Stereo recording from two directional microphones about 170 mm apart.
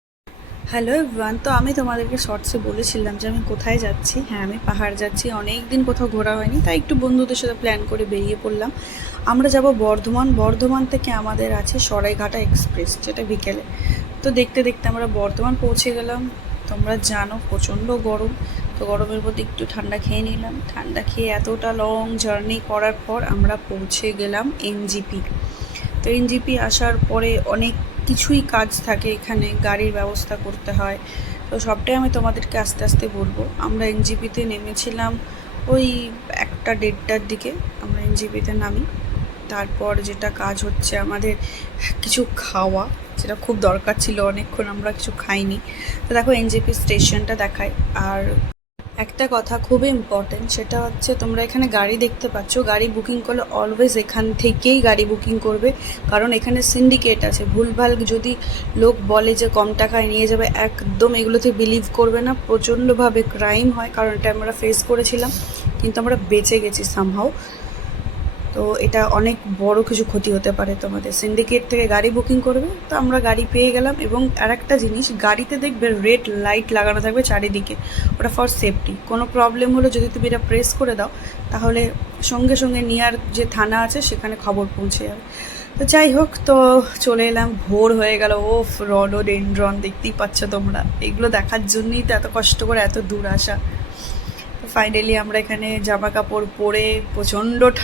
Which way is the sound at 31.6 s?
Centre (ahead or behind).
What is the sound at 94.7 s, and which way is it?
Speech, 15° right (ahead or behind).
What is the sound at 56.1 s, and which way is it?
Speech, 15° right (ahead or behind).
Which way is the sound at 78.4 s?
10° right (ahead or behind).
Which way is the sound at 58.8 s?
20° right (ahead or behind).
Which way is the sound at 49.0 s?
30° right (ahead or behind).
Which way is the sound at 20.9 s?
10° right (ahead or behind).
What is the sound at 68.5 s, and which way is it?
A woman's voice, 15° right (ahead or behind).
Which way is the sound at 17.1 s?
Centre (ahead or behind).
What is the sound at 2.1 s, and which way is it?
Speech, 20° left (ahead or behind).